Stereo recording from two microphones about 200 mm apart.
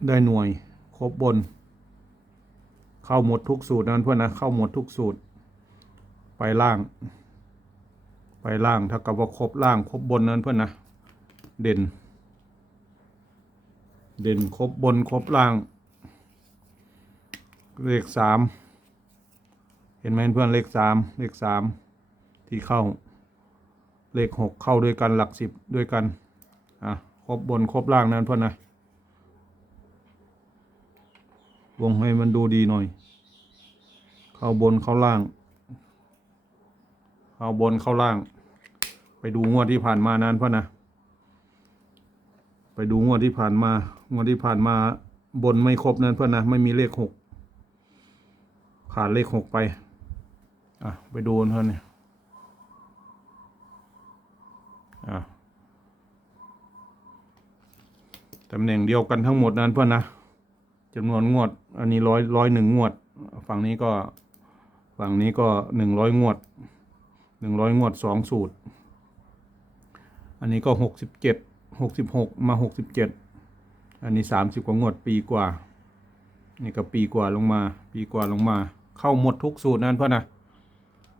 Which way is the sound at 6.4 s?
10° right (ahead or behind).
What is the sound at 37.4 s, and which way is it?
Speech, centre (ahead or behind).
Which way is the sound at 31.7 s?
15° right (ahead or behind).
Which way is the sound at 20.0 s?
10° right (ahead or behind).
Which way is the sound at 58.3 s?
Centre (ahead or behind).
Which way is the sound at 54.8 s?
Centre (ahead or behind).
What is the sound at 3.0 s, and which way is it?
Speech, 15° right (ahead or behind).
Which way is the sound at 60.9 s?
5° right (ahead or behind).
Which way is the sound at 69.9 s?
5° right (ahead or behind).